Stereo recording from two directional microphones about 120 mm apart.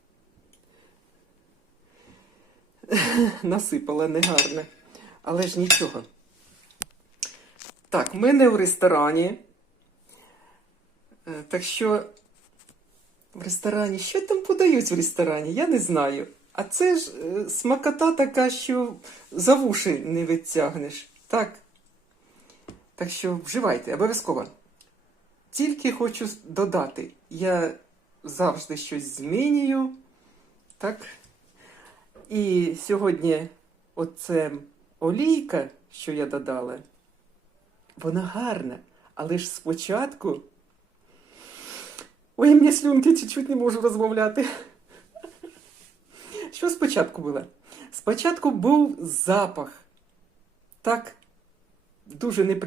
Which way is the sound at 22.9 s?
20° right (ahead or behind).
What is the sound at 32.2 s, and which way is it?
Speech, 20° right (ahead or behind).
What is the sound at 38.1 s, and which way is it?
A woman's voice, 25° right (ahead or behind).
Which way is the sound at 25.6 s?
20° right (ahead or behind).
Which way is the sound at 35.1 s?
25° right (ahead or behind).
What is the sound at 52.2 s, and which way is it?
Speech, 30° right (ahead or behind).